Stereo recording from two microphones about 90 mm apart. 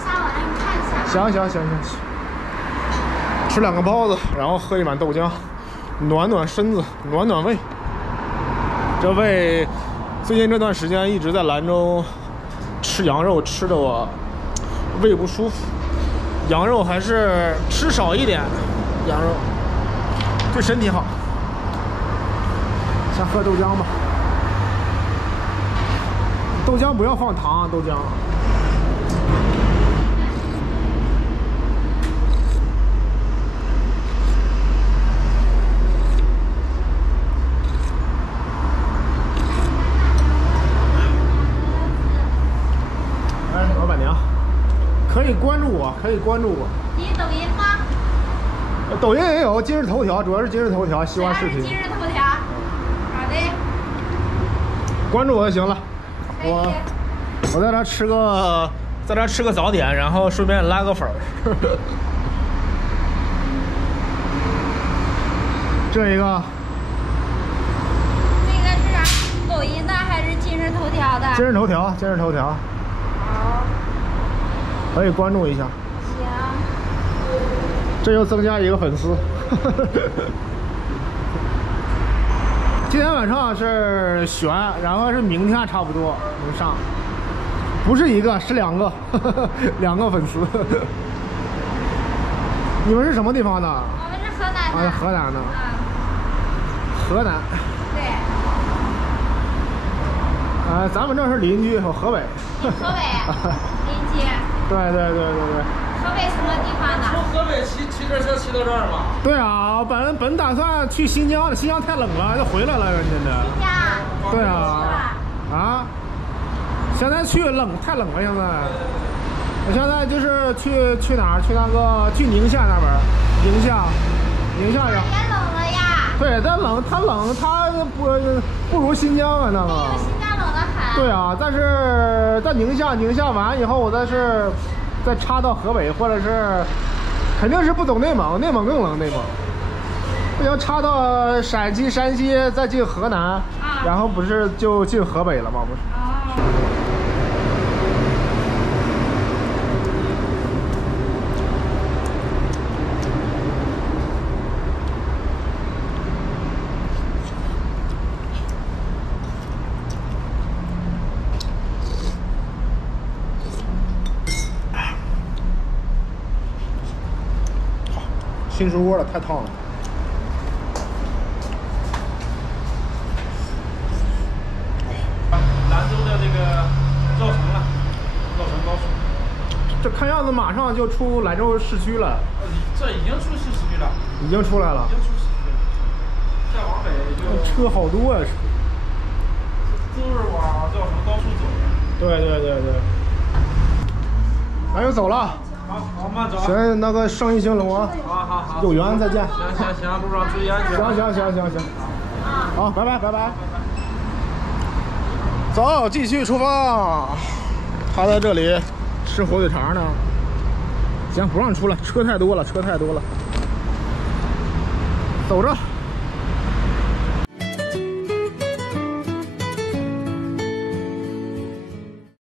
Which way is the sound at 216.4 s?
Centre (ahead or behind).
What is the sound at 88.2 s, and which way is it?
Speech, 40° left (ahead or behind).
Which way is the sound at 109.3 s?
35° left (ahead or behind).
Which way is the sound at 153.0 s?
Centre (ahead or behind).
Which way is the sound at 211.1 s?
45° left (ahead or behind).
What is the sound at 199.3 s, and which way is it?
Speech, centre (ahead or behind).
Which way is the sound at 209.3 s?
35° left (ahead or behind).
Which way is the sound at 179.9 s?
40° left (ahead or behind).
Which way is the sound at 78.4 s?
70° right (ahead or behind).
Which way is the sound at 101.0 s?
30° left (ahead or behind).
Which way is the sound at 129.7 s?
Centre (ahead or behind).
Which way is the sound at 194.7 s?
Centre (ahead or behind).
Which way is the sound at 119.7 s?
30° left (ahead or behind).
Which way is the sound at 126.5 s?
35° left (ahead or behind).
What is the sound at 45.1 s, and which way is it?
Speech, 35° left (ahead or behind).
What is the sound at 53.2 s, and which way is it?
Vehicle, centre (ahead or behind).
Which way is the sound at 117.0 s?
25° left (ahead or behind).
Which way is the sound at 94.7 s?
35° left (ahead or behind).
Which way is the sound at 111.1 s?
25° left (ahead or behind).